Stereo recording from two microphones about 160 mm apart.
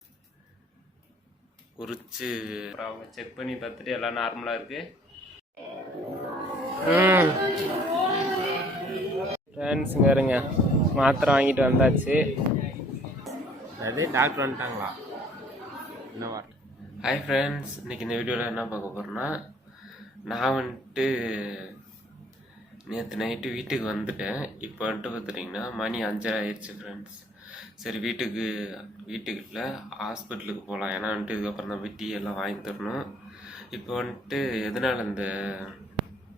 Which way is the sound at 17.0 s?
Centre (ahead or behind).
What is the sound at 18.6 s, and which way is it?
Speech, 15° left (ahead or behind).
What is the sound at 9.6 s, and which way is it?
Speech, 5° right (ahead or behind).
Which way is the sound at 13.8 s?
20° right (ahead or behind).